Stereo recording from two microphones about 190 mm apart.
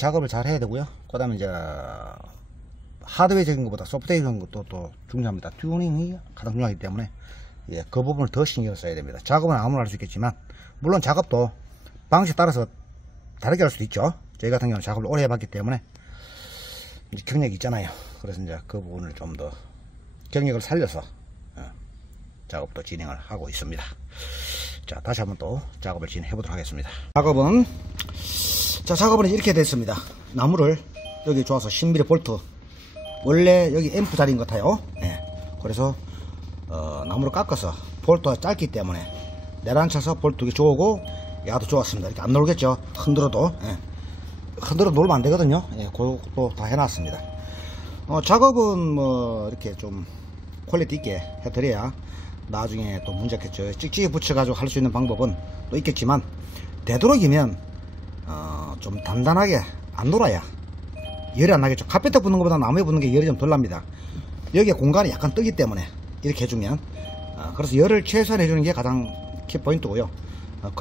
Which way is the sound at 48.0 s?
10° right (ahead or behind).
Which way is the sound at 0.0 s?
20° right (ahead or behind).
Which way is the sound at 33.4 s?
5° right (ahead or behind).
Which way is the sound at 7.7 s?
20° right (ahead or behind).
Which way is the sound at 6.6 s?
10° right (ahead or behind).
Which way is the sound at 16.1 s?
25° right (ahead or behind).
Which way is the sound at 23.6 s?
5° right (ahead or behind).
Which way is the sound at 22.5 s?
15° right (ahead or behind).